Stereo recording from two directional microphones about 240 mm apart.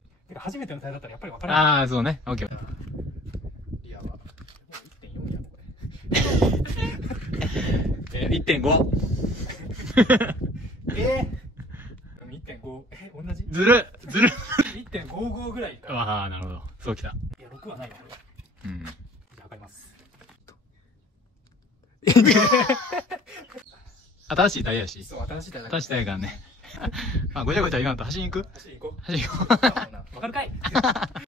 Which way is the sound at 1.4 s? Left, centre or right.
Centre.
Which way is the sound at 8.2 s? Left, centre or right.
Centre.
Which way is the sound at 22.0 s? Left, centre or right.
Centre.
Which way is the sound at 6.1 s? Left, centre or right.
Centre.